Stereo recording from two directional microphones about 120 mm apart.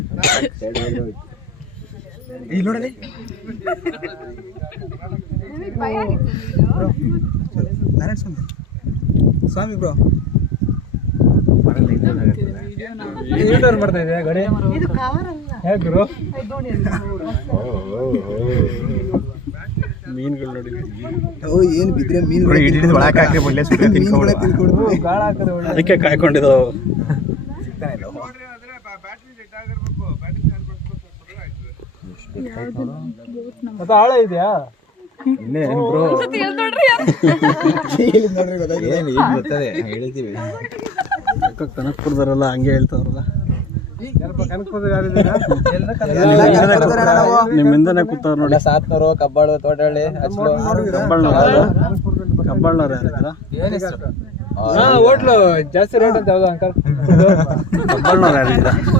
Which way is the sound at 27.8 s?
10° left (ahead or behind).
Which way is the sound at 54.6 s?
60° left (ahead or behind).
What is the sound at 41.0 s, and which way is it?
Bird, 30° right (ahead or behind).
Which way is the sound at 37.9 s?
50° left (ahead or behind).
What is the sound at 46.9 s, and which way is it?
A man's voice, 30° left (ahead or behind).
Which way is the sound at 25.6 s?
Centre (ahead or behind).